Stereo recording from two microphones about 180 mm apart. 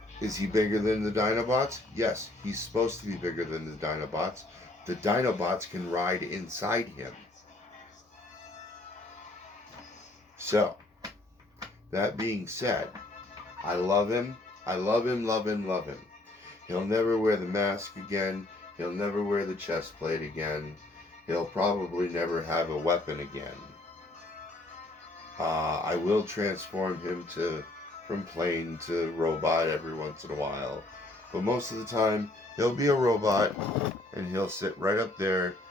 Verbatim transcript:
Is he bigger than the Dinobots? Yes, he's supposed to be bigger than the Dinobots. The Dinobots can ride inside him. So, that being said, I love him. I love him, love him, love him. He'll never wear the mask again. He'll never wear the chest plate again. He'll probably never have a weapon again. Uh, I will transform him to from plane to robot every once in a while. But most of the time, he'll be a robot, and he'll sit right up there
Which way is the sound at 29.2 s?
15° right (ahead or behind).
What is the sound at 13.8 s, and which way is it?
Speech, 15° right (ahead or behind).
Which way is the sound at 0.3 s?
15° right (ahead or behind).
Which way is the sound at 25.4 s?
15° right (ahead or behind).